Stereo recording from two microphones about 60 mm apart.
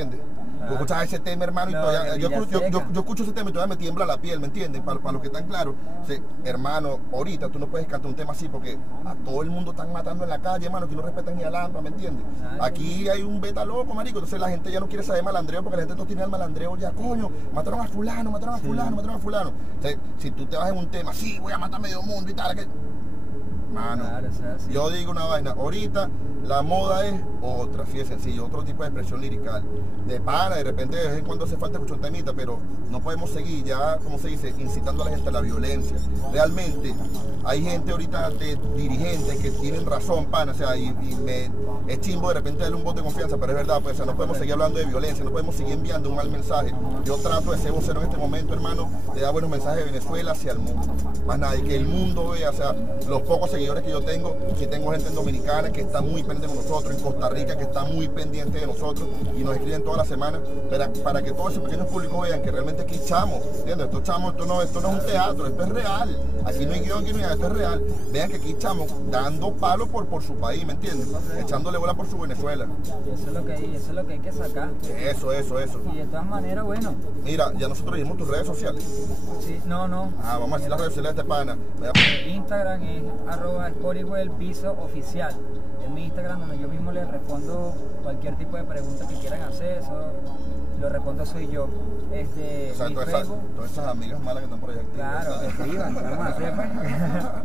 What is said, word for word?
Vos escuchas ese tema, hermano, no, y todavía, yo, yo, yo, yo, yo escucho ese tema y todavía me tiembla la piel, ¿me entiendes? Para, para los que están claros, o sea, hermano, ahorita tú no puedes cantar un tema así porque a todo el mundo están matando en la calle, hermano, que no respetan ni al alma, ¿me entiendes? Aquí hay un beta loco, marico, entonces la gente ya no quiere saber malandreo porque la gente no tiene al malandreo ya, coño, mataron a fulano, mataron a fulano, sí. mataron a fulano. O sea, si tú te vas en un tema, sí, voy a matar a medio mundo y tal, que... Mano, claro, o sea, sí. yo digo una vaina, ahorita la moda es otra, así de sencillo, otro tipo de expresión lirical, de pana, de repente de vez en cuando hace falta escuchar un temita, pero no podemos seguir ya, como se dice, incitando a la gente a la violencia. Realmente hay gente ahorita de dirigentes que tienen razón, pana, o sea, y, y me, es chimbo de repente darle un voto de confianza, pero es verdad, pues, o sea, no podemos seguir hablando de violencia, no podemos seguir enviando un mal mensaje. Yo trato de ser vocero en este momento, hermano, de dar buenos mensajes de Venezuela hacia el mundo, más nada, y que el mundo vea, o sea, los pocos seguidores que yo tengo, si tengo gente en Dominicana que está muy pendiente de nosotros, en Costa Rica que está muy pendiente de nosotros y nos escriben toda la semana para, para que todos esos pequeños públicos vean que realmente aquí chamos, ¿entiendes? Esto chamos, esto no, esto no es un teatro, esto es real, aquí no hay guión, aquí no hay, esto es real. Vean que aquí chamos dando palo por, por su país, ¿me entiendes? Echándole bola por su Venezuela. Y eso es lo que hay, eso es lo que hay que sacar. Eso, eso, eso. Y de todas maneras, bueno. Mira, ya nosotros dijimos tus redes sociales. Sí, no, no. Ah, vamos a decir las redes sociales de este pana. Instagram es arroba Sporywell piso oficial. En mi Instagram, donde yo mismo les respondo cualquier tipo de pregunta que quieran hacer, eso lo respondo soy yo. Este, o sea, todas esas, todas esas amigas malas que están por allá. Claro, escriban, vamos a hacer.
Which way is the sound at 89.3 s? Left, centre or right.
Centre.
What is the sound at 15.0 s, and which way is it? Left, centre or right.
Speech, right.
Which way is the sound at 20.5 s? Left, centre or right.
Centre.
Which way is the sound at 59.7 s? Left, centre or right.
Centre.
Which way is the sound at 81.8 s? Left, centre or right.
Centre.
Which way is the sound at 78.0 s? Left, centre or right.
Centre.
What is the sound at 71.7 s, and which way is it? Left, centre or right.
A man's voice, right.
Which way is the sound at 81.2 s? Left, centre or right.
Right.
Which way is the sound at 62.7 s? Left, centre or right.
Centre.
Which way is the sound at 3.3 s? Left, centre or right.
Centre.